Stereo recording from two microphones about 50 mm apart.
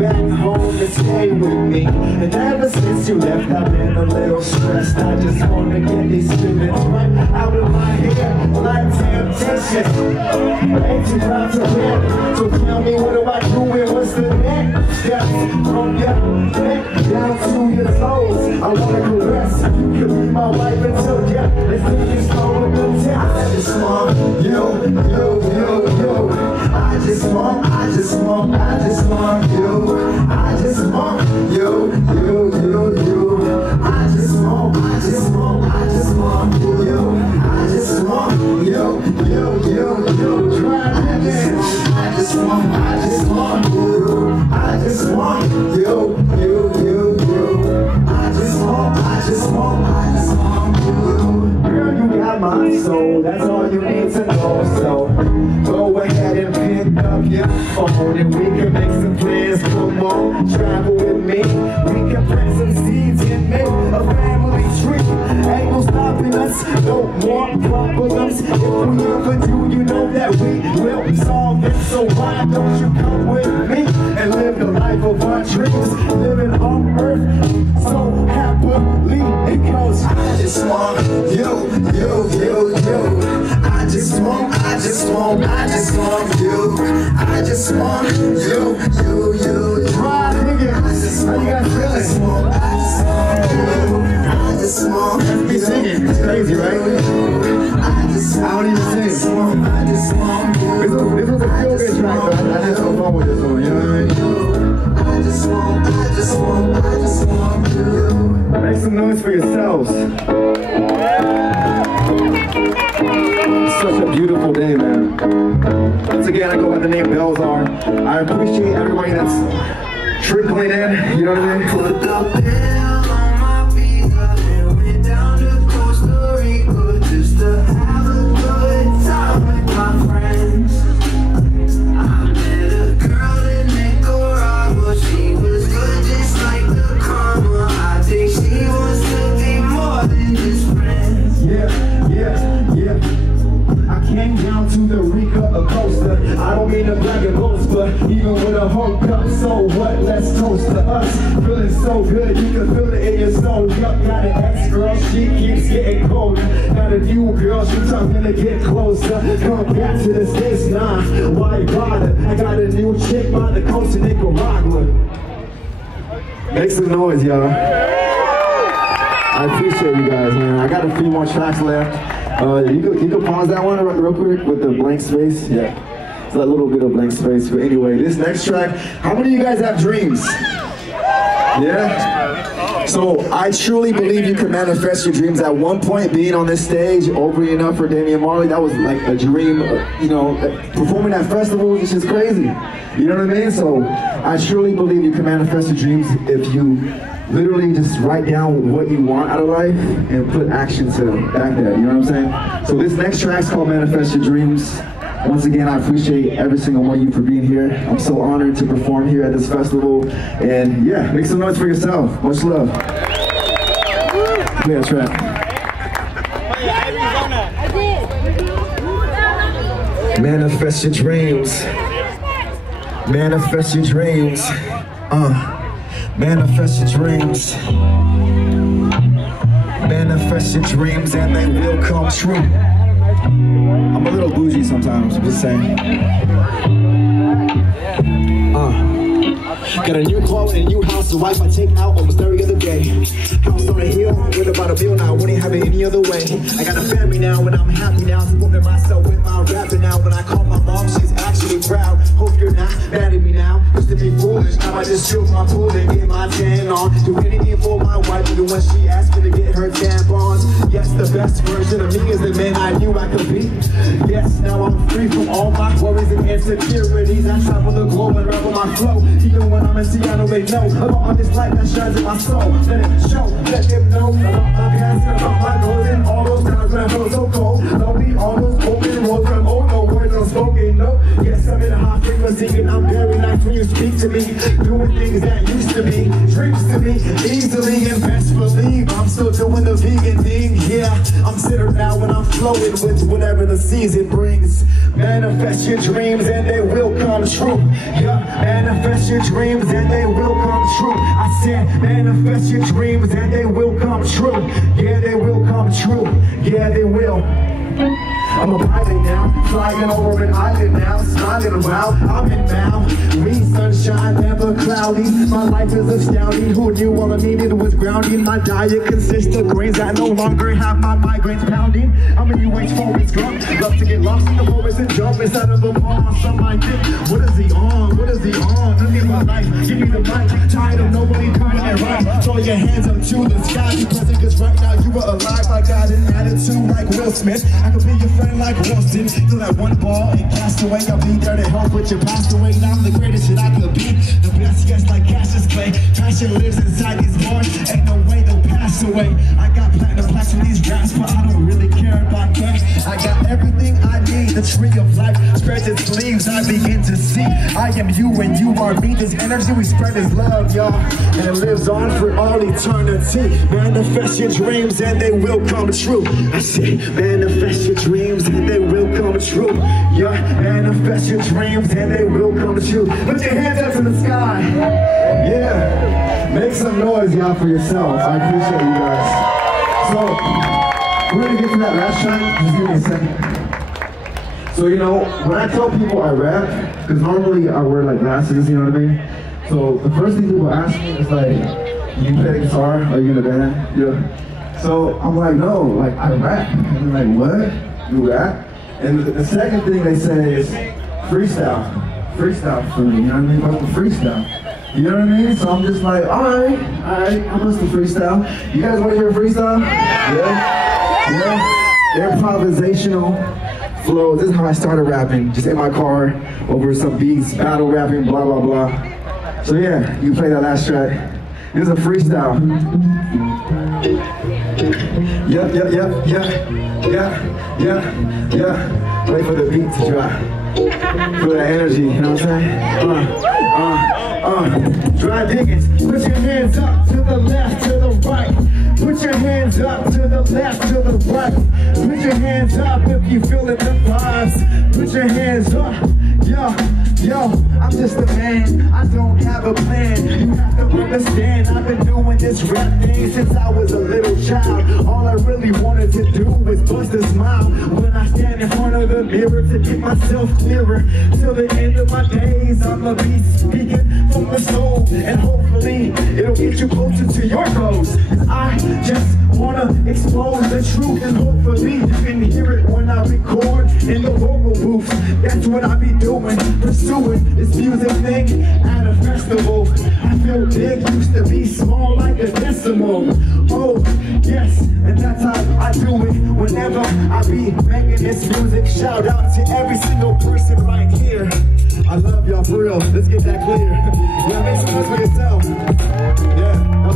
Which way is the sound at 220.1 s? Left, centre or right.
Centre.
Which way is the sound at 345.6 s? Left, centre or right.
Centre.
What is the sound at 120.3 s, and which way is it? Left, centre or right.
A man's voice, left.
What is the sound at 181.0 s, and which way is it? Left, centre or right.
Run, centre.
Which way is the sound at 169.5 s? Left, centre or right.
Right.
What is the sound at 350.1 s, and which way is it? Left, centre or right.
Music, centre.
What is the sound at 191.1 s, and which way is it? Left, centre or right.
A man's voice, centre.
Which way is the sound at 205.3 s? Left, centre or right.
Centre.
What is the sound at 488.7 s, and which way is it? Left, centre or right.
Speech, left.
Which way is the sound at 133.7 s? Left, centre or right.
Centre.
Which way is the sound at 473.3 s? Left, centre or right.
Centre.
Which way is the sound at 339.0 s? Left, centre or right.
Centre.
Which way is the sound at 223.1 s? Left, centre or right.
Centre.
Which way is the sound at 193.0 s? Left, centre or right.
Centre.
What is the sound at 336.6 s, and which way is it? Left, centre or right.
Music, centre.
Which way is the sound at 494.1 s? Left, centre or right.
Left.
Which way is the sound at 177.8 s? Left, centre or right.
Centre.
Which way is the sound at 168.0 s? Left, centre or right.
Right.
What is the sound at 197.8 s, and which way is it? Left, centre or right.
A man's voice, left.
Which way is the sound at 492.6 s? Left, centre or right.
Right.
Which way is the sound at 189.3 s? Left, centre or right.
Centre.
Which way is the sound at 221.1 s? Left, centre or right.
Centre.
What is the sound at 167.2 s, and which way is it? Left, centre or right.
A man's voice, left.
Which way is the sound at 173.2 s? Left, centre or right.
Left.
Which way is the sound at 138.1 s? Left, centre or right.
Centre.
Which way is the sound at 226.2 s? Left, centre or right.
Centre.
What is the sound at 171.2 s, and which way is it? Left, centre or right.
A man's voice, left.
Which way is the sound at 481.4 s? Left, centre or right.
Centre.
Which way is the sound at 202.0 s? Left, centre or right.
Left.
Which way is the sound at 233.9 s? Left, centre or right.
Centre.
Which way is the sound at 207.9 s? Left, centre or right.
Centre.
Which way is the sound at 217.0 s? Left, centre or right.
Right.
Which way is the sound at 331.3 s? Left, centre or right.
Left.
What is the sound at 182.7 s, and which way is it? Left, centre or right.
A man's voice, centre.